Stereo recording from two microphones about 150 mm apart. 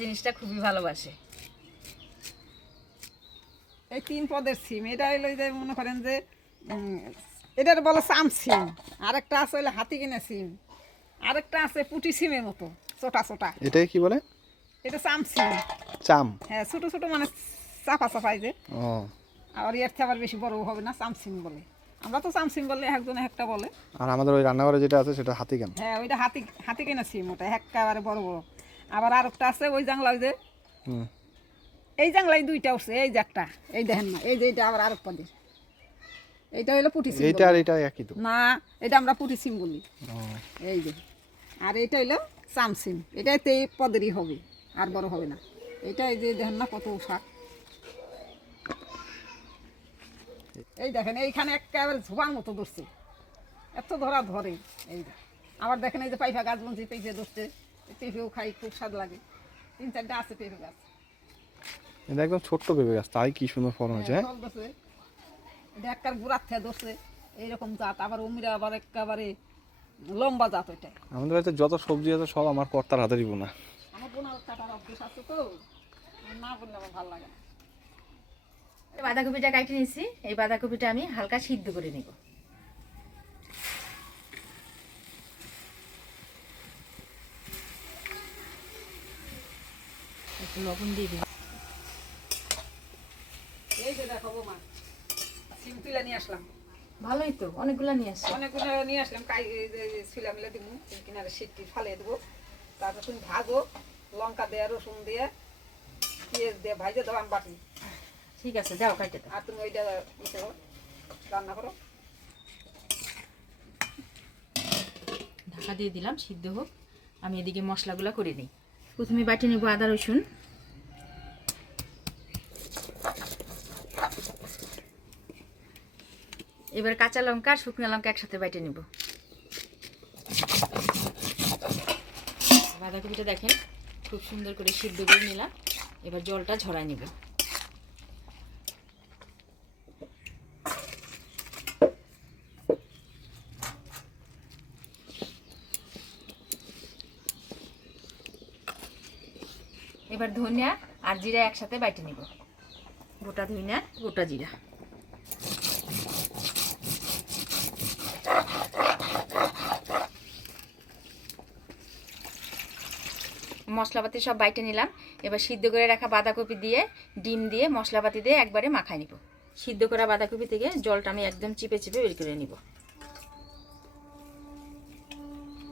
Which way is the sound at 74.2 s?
35° left (ahead or behind).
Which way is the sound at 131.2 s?
10° right (ahead or behind).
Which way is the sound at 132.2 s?
50° right (ahead or behind).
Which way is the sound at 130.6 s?
Centre (ahead or behind).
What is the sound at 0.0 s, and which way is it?
Speech, 15° right (ahead or behind).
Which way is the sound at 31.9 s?
10° right (ahead or behind).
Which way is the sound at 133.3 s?
50° right (ahead or behind).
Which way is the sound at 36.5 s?
35° left (ahead or behind).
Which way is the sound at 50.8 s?
15° left (ahead or behind).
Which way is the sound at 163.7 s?
15° right (ahead or behind).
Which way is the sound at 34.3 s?
40° left (ahead or behind).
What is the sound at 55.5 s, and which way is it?
Speech, 10° left (ahead or behind).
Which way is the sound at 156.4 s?
20° right (ahead or behind).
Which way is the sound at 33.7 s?
10° left (ahead or behind).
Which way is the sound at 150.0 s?
15° right (ahead or behind).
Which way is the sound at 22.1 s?
5° right (ahead or behind).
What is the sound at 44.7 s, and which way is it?
Speech, 35° left (ahead or behind).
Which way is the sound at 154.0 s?
10° left (ahead or behind).